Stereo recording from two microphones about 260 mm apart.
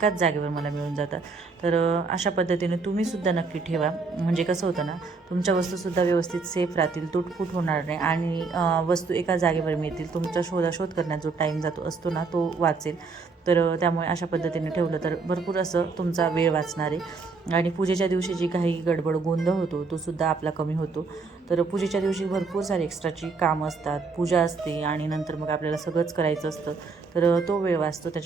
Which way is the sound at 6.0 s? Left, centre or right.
Centre.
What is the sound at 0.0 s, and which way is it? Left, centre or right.
Speech, right.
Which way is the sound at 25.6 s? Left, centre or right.
Centre.